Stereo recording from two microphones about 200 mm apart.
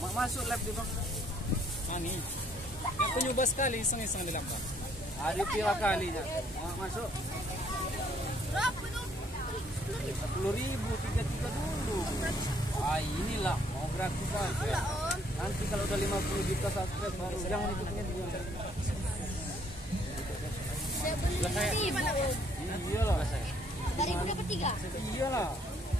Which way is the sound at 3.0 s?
40° left (ahead or behind).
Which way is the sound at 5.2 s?
5° left (ahead or behind).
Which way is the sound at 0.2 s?
Centre (ahead or behind).